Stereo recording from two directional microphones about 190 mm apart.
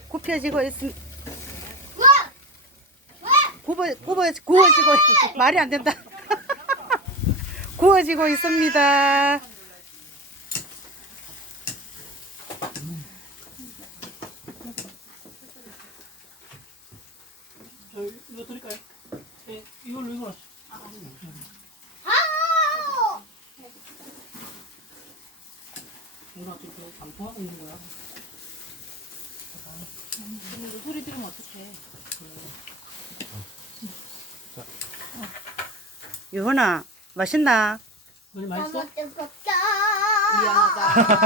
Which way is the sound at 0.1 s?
5° right (ahead or behind).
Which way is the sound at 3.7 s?
5° right (ahead or behind).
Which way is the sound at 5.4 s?
5° right (ahead or behind).